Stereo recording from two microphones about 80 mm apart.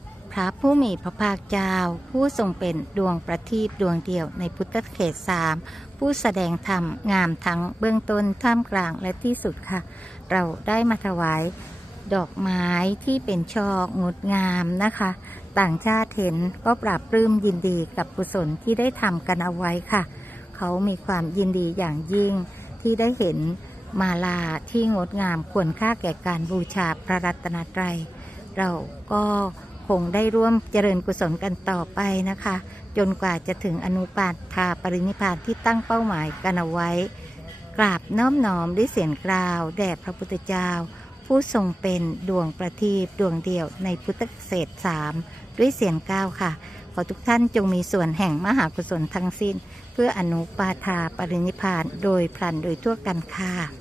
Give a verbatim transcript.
พระผู้มีพระภาคเจ้าผู้ทรงเป็นดวงประทีปดวงเดียวในพุทธเขตสามผู้แสดงธรรมงามทั้งเบื้องต้นท่ามกลางและที่สุดค่ะเราได้มาถวายดอกไม้ที่เป็นช่องดงามนะคะต่างชาติเห็นก็ปราบปลื้มยินดีกับกุศลที่ได้ทำกันเอาไว้ค่ะเขามีความยินดีอย่างยิ่งที่ได้เห็นมาลาที่งดงามควรค่าแก่การบูชาพระรัตนตรัยเราก็คงได้ร่วมเจริญกุศลกันต่อไปนะคะจนกว่าจะถึงอนุปาทาปรินิพพานที่ตั้งเป้าหมายกันเอาไว้กราบน้อมน้อมด้วยเสียงกล่าวแด่พระพุทธเจ้าผู้ทรงเป็นดวงประทีปดวงเดียวในพุทธเศษสามด้วยเสียงกล่าวค่ะขอทุกท่านจงมีส่วนแห่งมหากุศลทั้งสิ้นเพื่ออนุปาทาปรินิพพานโดยพลันโดยทั่วกันค่ะ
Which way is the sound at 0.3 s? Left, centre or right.
Centre.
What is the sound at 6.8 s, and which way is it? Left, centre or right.
A woman's voice, centre.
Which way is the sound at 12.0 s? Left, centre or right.
Centre.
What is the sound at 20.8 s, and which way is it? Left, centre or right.
A woman's voice, left.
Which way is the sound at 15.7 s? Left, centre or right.
Left.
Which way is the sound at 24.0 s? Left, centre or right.
Centre.